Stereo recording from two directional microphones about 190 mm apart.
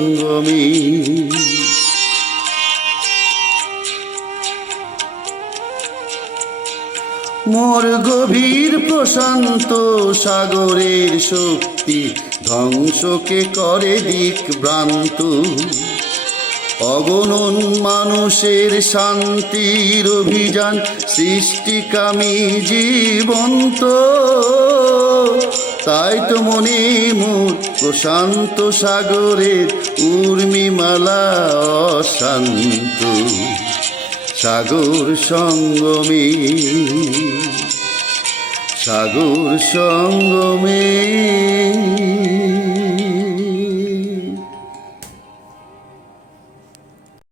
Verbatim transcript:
আমি মোর গভীর প্রশান্ত সাগরের শক্তি ধ্বংসকে করে দিক ভ্রান্ত অগণন মানুষের শান্তির অভিযান সৃষ্টিকামী জীবন্ত তাই তো মনে মোর প্রশান্ত সাগরের উর্মিমালা অশান্ত সাগর সঙ্গমে সাগর সঙ্গমে।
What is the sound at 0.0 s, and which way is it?
Music, 35° right (ahead or behind).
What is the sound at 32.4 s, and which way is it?
Music, 35° right (ahead or behind).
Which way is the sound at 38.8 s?
5° left (ahead or behind).